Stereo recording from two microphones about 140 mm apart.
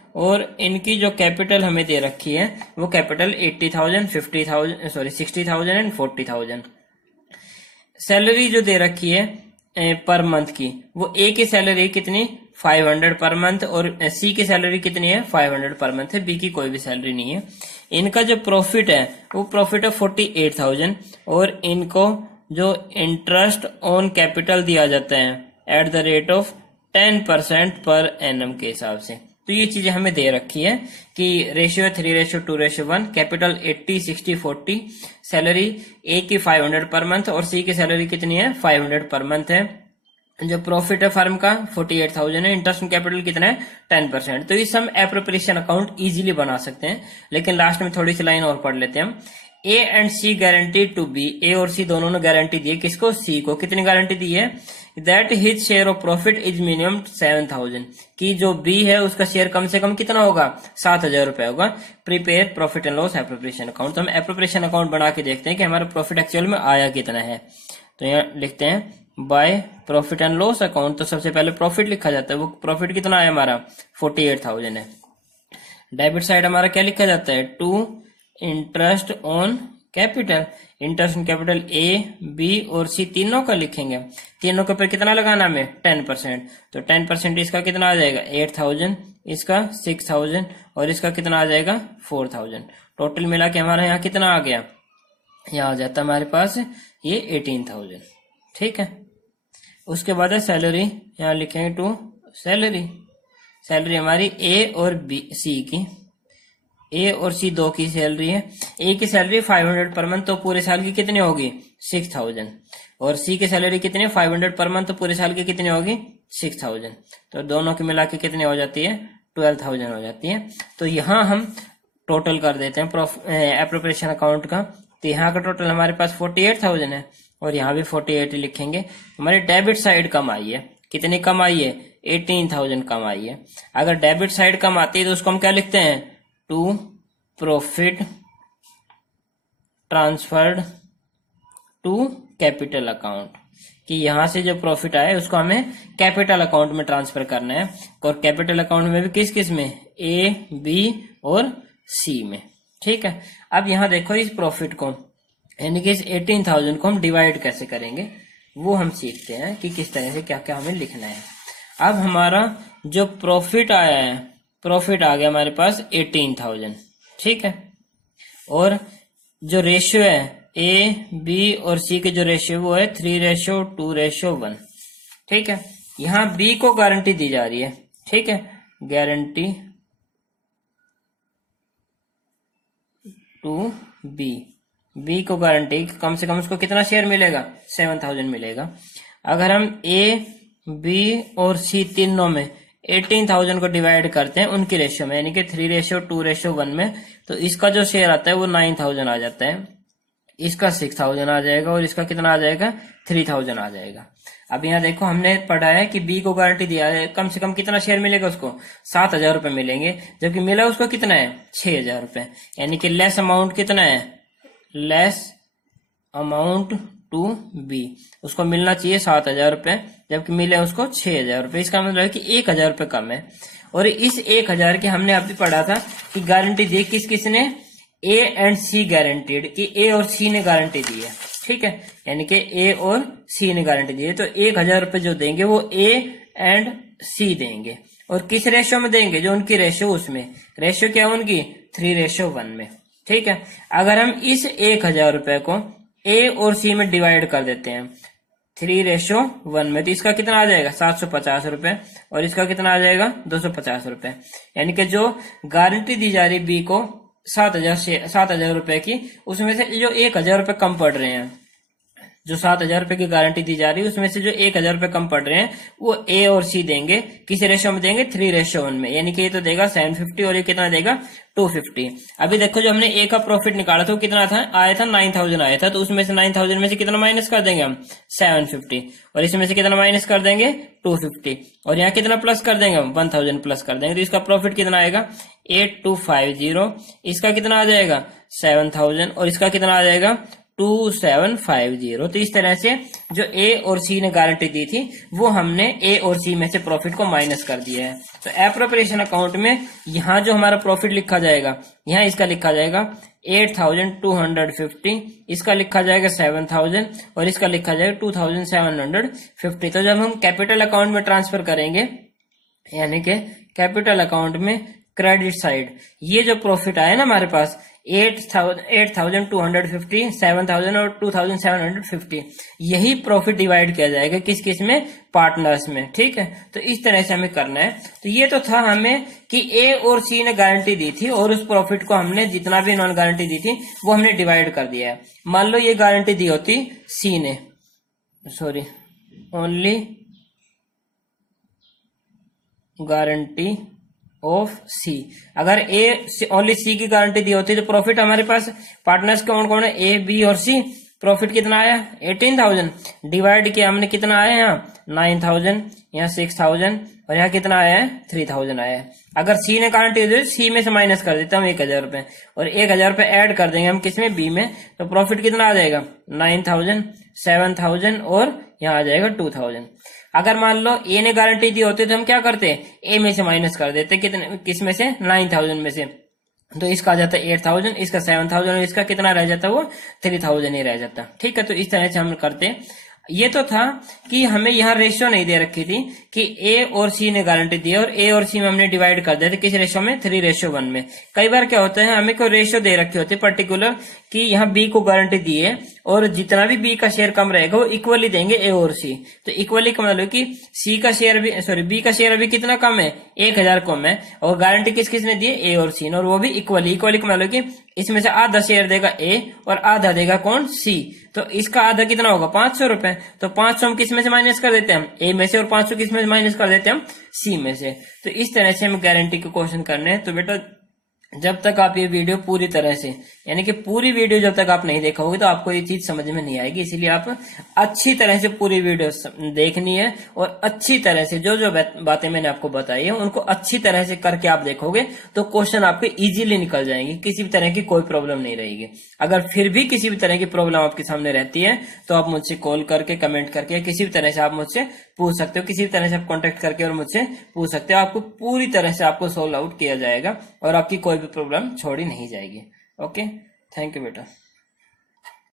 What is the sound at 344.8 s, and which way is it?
Speech, 20° left (ahead or behind).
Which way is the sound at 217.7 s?
30° left (ahead or behind).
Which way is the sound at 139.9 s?
35° left (ahead or behind).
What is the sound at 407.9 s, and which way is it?
Speech, 20° left (ahead or behind).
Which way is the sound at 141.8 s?
35° left (ahead or behind).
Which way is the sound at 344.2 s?
20° left (ahead or behind).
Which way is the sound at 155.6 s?
35° left (ahead or behind).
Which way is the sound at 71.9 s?
30° left (ahead or behind).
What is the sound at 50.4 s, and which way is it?
Speech, 25° left (ahead or behind).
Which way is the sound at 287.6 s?
35° left (ahead or behind).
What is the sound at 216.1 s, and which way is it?
Speech, 30° left (ahead or behind).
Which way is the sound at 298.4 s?
20° left (ahead or behind).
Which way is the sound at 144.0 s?
30° left (ahead or behind).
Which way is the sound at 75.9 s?
35° left (ahead or behind).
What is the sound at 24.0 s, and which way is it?
Speech, 40° left (ahead or behind).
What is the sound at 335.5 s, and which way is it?
Speech, 25° left (ahead or behind).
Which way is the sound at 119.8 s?
20° left (ahead or behind).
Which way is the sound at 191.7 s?
30° left (ahead or behind).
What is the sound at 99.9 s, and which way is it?
Speech, 30° left (ahead or behind).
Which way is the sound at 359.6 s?
20° left (ahead or behind).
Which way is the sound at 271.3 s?
35° left (ahead or behind).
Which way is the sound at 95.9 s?
30° left (ahead or behind).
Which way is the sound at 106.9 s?
35° left (ahead or behind).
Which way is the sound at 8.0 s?
30° left (ahead or behind).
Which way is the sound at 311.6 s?
25° left (ahead or behind).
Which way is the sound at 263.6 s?
25° left (ahead or behind).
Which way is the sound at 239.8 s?
20° left (ahead or behind).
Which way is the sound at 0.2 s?
40° left (ahead or behind).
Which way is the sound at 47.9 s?
25° left (ahead or behind).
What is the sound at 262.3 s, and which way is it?
Speech, 25° left (ahead or behind).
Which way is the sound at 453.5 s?
25° left (ahead or behind).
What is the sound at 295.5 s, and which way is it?
Speech, 25° left (ahead or behind).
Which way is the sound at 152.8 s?
30° left (ahead or behind).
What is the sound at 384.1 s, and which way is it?
Speech, 25° left (ahead or behind).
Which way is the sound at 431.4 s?
20° left (ahead or behind).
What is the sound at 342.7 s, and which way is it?
Speech, 25° left (ahead or behind).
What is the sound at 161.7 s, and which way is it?
Speech, 35° left (ahead or behind).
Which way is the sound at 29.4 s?
20° left (ahead or behind).